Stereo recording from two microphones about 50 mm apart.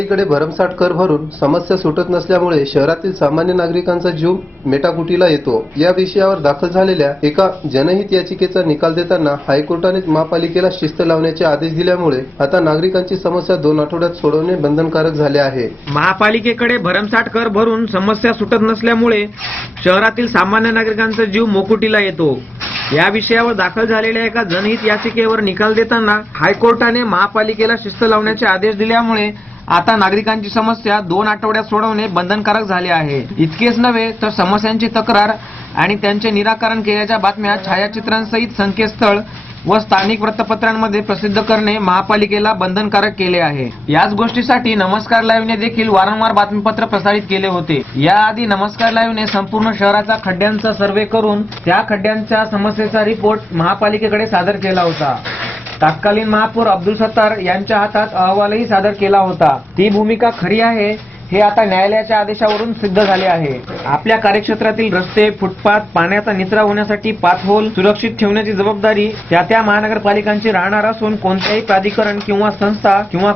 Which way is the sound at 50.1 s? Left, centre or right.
Left.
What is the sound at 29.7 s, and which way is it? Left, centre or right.
Speech, centre.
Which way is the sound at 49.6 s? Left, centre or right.
Left.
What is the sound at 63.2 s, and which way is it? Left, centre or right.
Speech, centre.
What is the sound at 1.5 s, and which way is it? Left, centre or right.
Speech, right.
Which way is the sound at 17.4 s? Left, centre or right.
Centre.